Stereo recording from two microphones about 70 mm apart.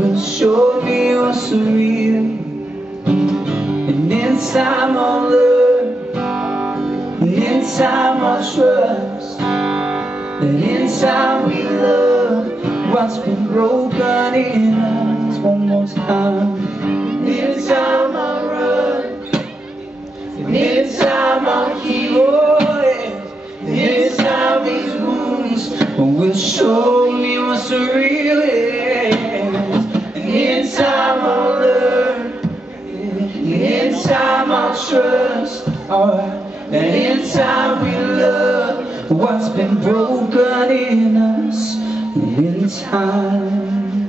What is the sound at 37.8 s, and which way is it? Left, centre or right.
Chant, centre.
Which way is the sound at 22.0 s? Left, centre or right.
Centre.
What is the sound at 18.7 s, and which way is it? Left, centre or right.
Choir, centre.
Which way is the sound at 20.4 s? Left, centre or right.
Centre.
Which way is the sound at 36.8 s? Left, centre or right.
Centre.